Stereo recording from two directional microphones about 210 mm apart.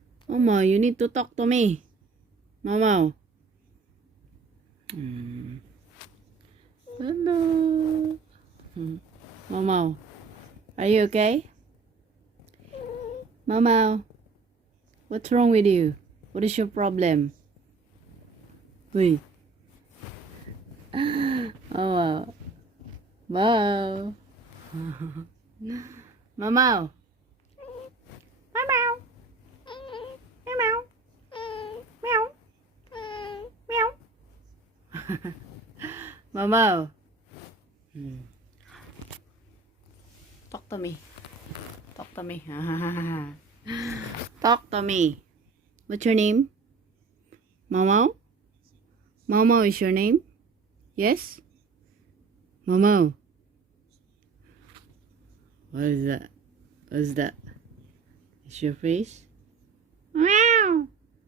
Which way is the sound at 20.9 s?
25° right (ahead or behind).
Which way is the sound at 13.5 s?
30° right (ahead or behind).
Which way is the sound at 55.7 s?
40° right (ahead or behind).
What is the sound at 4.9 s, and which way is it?
Speech, 30° right (ahead or behind).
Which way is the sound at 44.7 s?
35° right (ahead or behind).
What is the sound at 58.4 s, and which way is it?
Speech, 35° right (ahead or behind).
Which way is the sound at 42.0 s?
10° left (ahead or behind).